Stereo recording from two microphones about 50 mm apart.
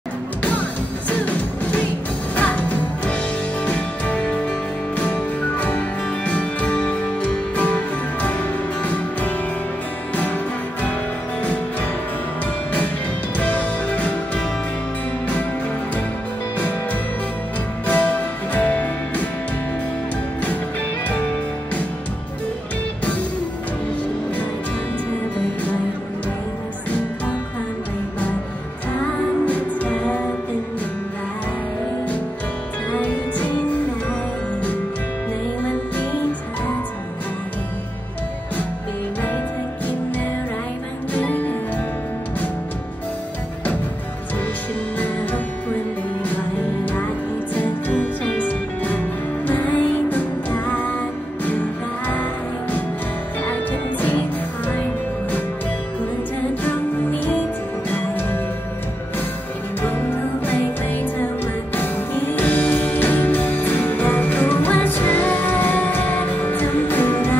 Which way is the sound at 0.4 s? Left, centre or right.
Left.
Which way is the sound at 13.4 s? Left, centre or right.
Left.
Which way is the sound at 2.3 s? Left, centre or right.
Left.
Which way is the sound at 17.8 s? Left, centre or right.
Left.